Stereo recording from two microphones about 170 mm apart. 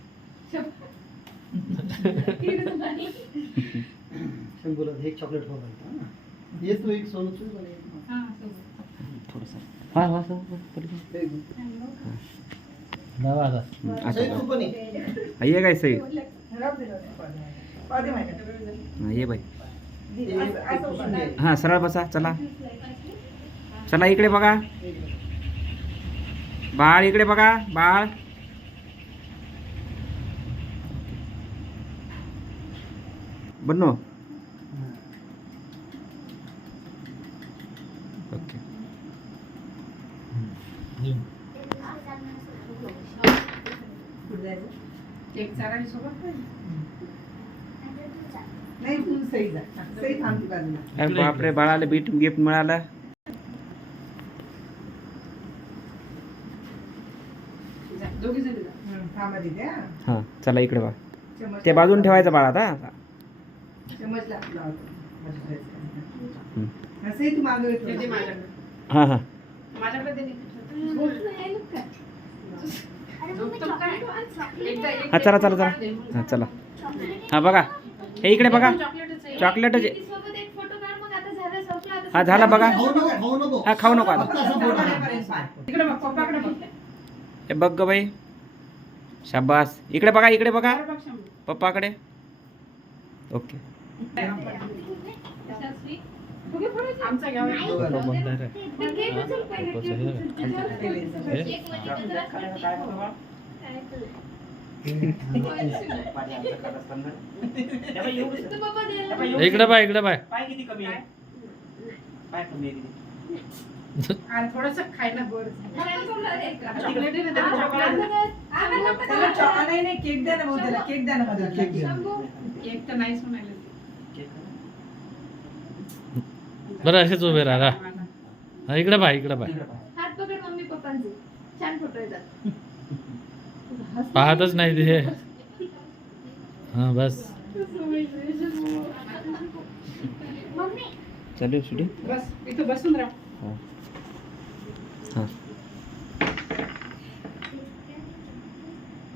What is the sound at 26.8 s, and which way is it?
Speech, 10° left (ahead or behind).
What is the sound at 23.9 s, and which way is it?
Speech, 10° left (ahead or behind).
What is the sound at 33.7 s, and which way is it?
Speech, 15° left (ahead or behind).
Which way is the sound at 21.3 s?
20° left (ahead or behind).